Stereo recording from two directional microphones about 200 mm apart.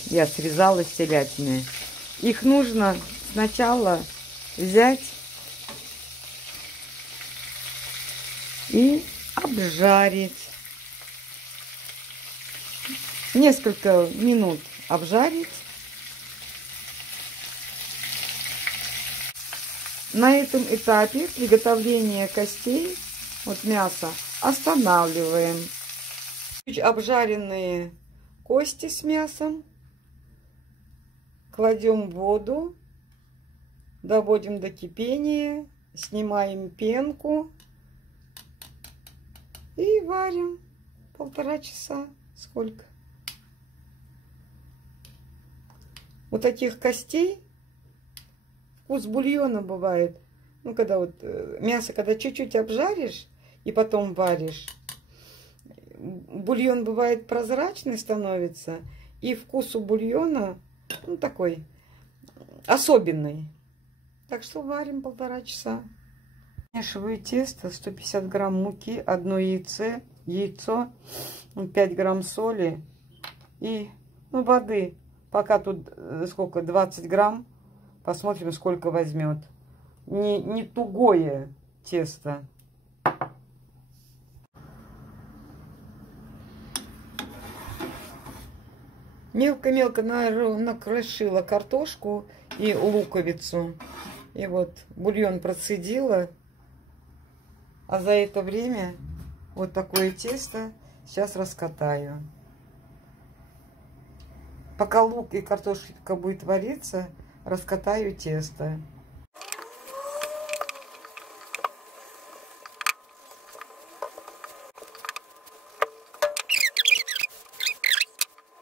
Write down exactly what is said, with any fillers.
я срезала с телятины. Их нужно сначала взять и обжарить. Несколько минут обжарить. На этом этапе приготовления костей, вот мяса, останавливаем. Чуть обжаренные кости с мясом кладем в воду, доводим до кипения, снимаем пенку и варим полтора часа. Сколько? У таких костей вкус бульона бывает. Ну, когда вот мясо, когда чуть-чуть обжаришь и потом варишь, бульон бывает прозрачный становится, и вкус у бульона, ну, такой особенный. Так что варим полтора часа. Смешиваю тесто, сто пятьдесят грамм муки, одно яйцо, яйцо, пять грамм соли и ну, воды. Пока тут сколько, двадцать грамм. Посмотрим, сколько возьмет. Не, не тугое тесто. Мелко-мелко накрошила картошку и луковицу. И вот бульон процедила. А за это время вот такое тесто сейчас раскатаю. Пока лук и картошка будет вариться, раскатаю тесто.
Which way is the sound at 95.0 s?
25° right (ahead or behind).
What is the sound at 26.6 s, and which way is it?
Speech, 25° right (ahead or behind).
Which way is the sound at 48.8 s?
20° right (ahead or behind).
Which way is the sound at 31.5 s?
20° right (ahead or behind).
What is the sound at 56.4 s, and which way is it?
Speech, 25° right (ahead or behind).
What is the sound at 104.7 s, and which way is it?
Speech, 15° right (ahead or behind).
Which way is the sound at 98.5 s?
20° right (ahead or behind).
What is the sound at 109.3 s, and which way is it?
Printer, centre (ahead or behind).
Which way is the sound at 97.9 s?
35° right (ahead or behind).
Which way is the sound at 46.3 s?
25° right (ahead or behind).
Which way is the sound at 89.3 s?
20° right (ahead or behind).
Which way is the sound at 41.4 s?
30° right (ahead or behind).